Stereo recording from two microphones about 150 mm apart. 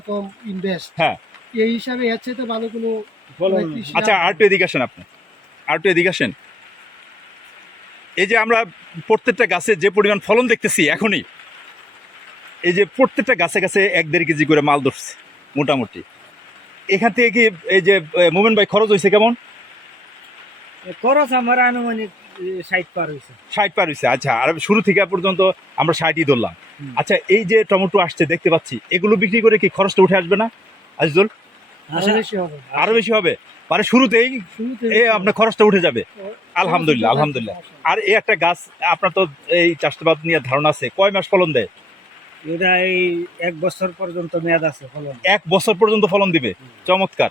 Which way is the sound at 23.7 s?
20° right (ahead or behind).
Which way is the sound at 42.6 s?
90° right.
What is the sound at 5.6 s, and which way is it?
Speech, 5° left (ahead or behind).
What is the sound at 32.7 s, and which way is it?
Speech, 20° right (ahead or behind).